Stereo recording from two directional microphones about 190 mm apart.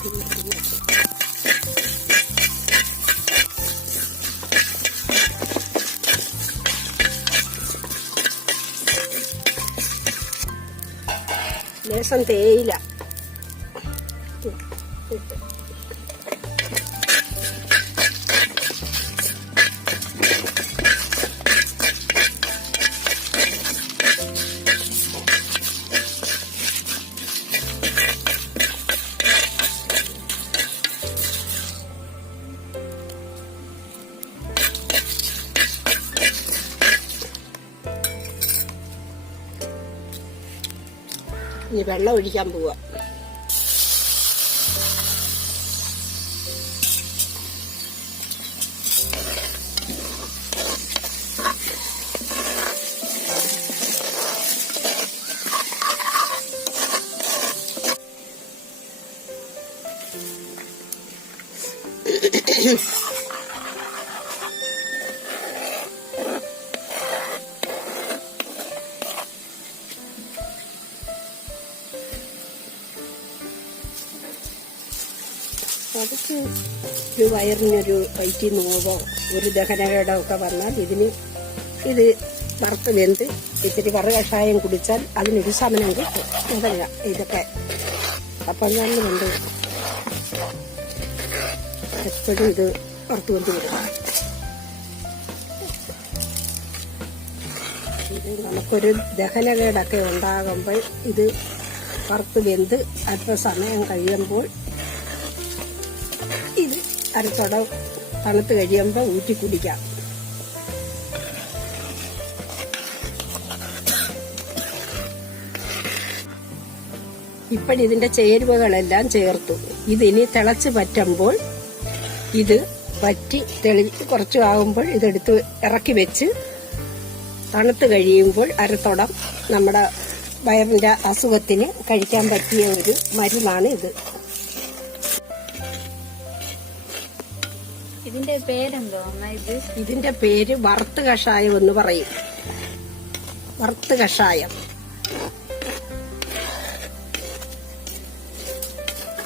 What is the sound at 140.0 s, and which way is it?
Speech, 60° left (ahead or behind).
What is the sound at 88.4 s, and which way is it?
Speech, 35° left (ahead or behind).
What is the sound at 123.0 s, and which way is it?
Speech, 55° left (ahead or behind).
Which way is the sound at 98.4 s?
50° left (ahead or behind).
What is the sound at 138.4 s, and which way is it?
Speech, 40° left (ahead or behind).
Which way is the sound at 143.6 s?
60° left (ahead or behind).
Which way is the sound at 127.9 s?
60° left (ahead or behind).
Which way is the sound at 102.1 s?
70° left (ahead or behind).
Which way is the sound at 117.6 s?
55° left (ahead or behind).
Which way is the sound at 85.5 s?
40° left (ahead or behind).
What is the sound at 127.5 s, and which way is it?
A woman's voice, 60° left (ahead or behind).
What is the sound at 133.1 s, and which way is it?
Speech, 30° left (ahead or behind).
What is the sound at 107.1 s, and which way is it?
Speech, 55° left (ahead or behind).